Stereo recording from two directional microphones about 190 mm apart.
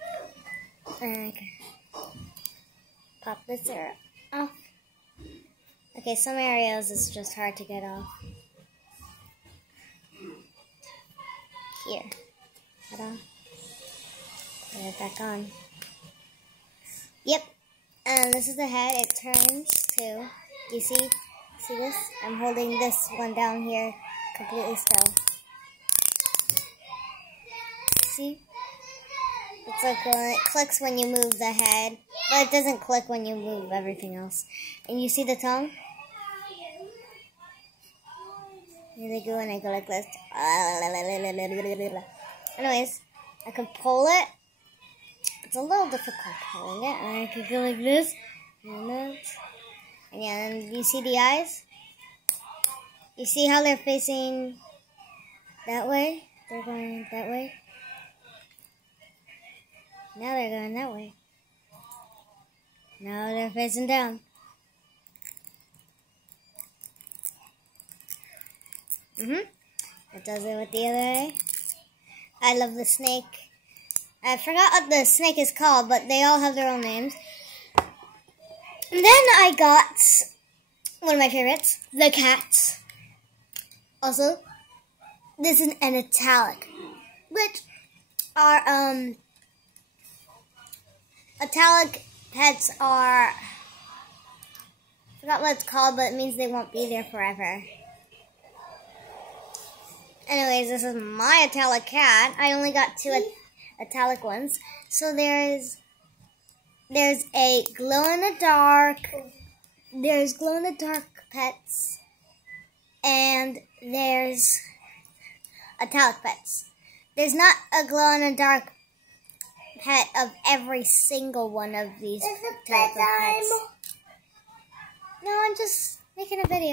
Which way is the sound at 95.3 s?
10° left (ahead or behind).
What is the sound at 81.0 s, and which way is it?
A woman's voice, 20° left (ahead or behind).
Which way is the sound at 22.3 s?
15° left (ahead or behind).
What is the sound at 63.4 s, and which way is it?
A woman's voice, 20° left (ahead or behind).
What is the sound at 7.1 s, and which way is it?
A woman's voice, 20° left (ahead or behind).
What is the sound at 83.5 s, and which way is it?
Scissors, 20° left (ahead or behind).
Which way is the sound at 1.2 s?
10° left (ahead or behind).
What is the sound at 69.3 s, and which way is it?
Cutlery, 25° left (ahead or behind).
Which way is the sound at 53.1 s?
20° left (ahead or behind).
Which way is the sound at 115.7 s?
10° left (ahead or behind).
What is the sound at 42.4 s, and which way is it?
A child's voice, 15° left (ahead or behind).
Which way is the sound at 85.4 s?
15° left (ahead or behind).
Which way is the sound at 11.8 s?
20° left (ahead or behind).